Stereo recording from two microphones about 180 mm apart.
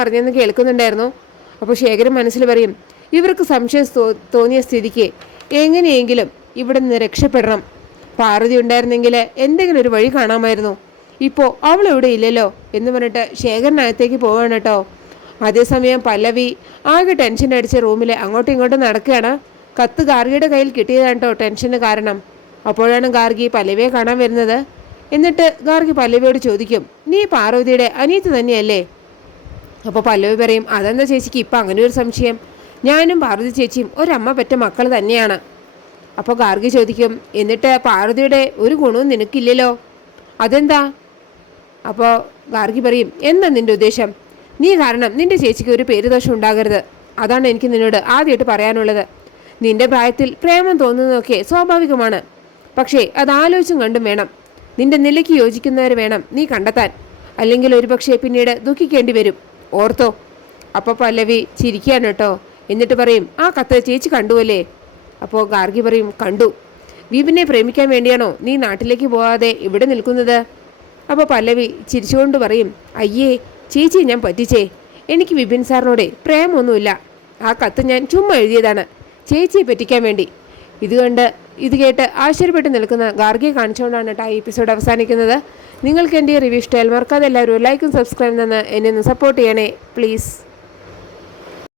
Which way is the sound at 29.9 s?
45° left (ahead or behind).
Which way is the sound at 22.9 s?
50° left (ahead or behind).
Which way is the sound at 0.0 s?
50° left (ahead or behind).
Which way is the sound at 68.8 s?
50° left (ahead or behind).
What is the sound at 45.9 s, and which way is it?
Speech, 50° left (ahead or behind).